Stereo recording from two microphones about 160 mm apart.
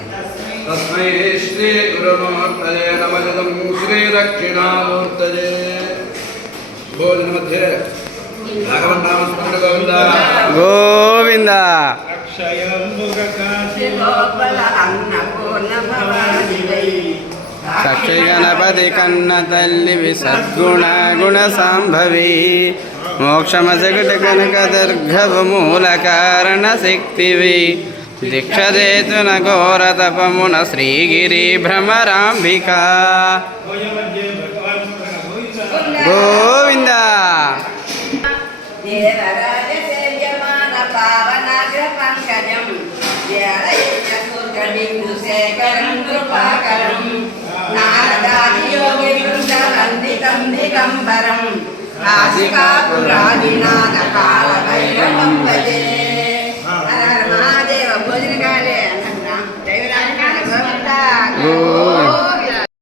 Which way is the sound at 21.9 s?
25° left (ahead or behind).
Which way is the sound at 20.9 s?
25° left (ahead or behind).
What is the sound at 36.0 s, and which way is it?
Music, 20° left (ahead or behind).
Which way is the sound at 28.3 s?
Centre (ahead or behind).